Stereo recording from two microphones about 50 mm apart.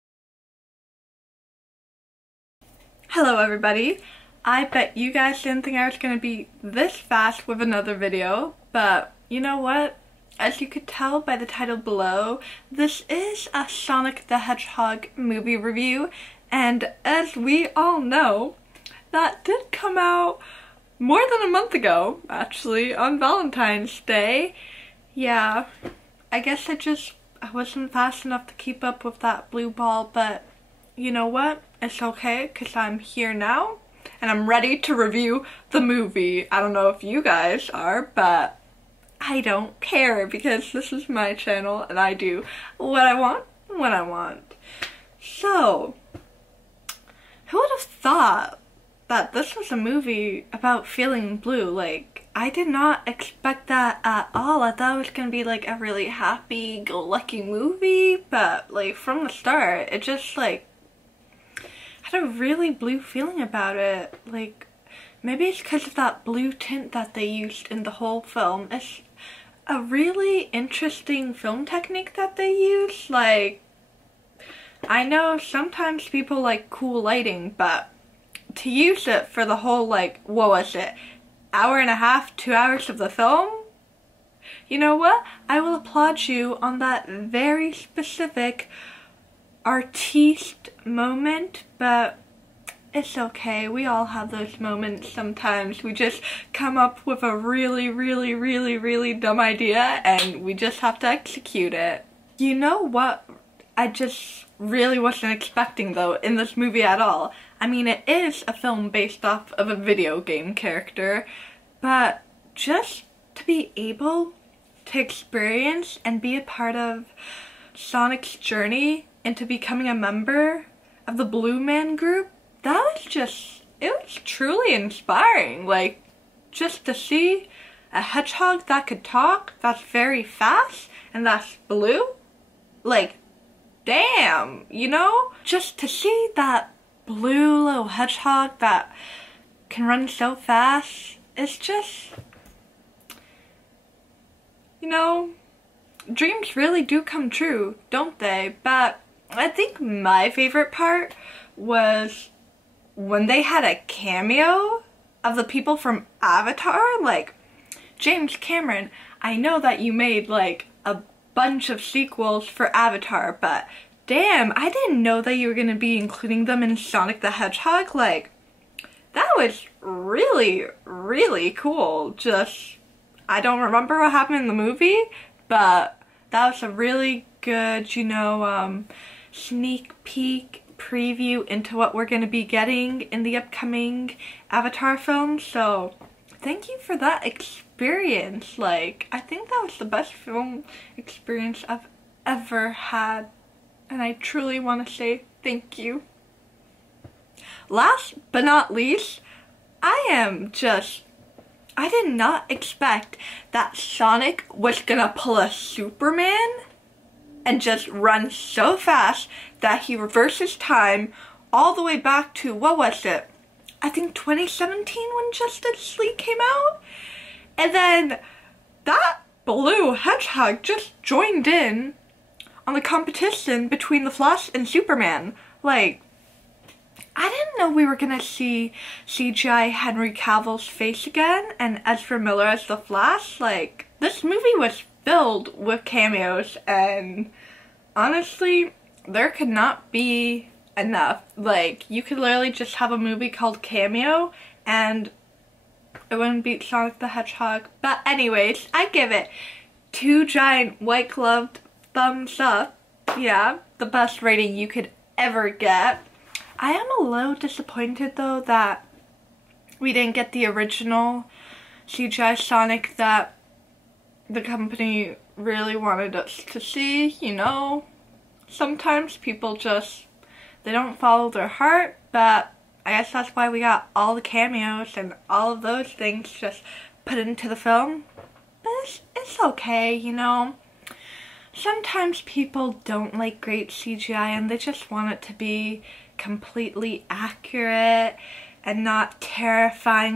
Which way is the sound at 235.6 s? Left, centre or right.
Centre.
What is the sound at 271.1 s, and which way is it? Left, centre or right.
Speech, centre.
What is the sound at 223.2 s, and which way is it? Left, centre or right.
Speech, centre.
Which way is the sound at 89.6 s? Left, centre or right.
Centre.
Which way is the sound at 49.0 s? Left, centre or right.
Centre.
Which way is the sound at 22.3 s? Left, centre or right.
Centre.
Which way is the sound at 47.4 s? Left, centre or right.
Centre.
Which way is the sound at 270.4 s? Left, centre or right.
Centre.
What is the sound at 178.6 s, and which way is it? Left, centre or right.
Speech, centre.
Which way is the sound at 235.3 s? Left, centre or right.
Centre.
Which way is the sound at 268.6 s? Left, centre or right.
Centre.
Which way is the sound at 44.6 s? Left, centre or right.
Centre.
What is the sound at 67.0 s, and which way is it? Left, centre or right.
A woman's voice, centre.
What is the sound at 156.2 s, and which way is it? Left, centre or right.
Speech, centre.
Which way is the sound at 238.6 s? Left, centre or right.
Centre.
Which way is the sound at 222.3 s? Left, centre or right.
Centre.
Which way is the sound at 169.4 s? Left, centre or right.
Centre.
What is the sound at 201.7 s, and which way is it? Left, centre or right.
Speech, centre.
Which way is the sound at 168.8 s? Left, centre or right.
Centre.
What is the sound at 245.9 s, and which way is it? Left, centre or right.
Speech, centre.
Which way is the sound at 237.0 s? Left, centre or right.
Centre.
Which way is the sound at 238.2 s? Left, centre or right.
Centre.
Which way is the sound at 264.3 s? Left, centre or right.
Centre.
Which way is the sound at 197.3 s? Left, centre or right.
Centre.